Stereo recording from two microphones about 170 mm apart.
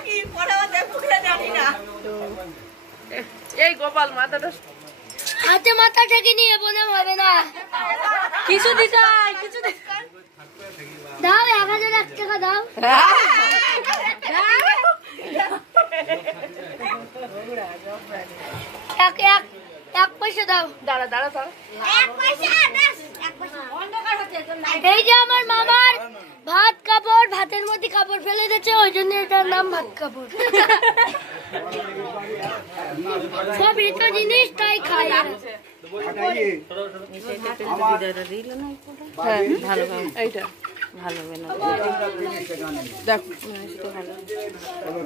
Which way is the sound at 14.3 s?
70° right (ahead or behind).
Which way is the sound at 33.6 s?
70° left (ahead or behind).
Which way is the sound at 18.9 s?
25° left (ahead or behind).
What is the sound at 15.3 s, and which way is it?
Chuckle, 45° right (ahead or behind).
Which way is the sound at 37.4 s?
45° right (ahead or behind).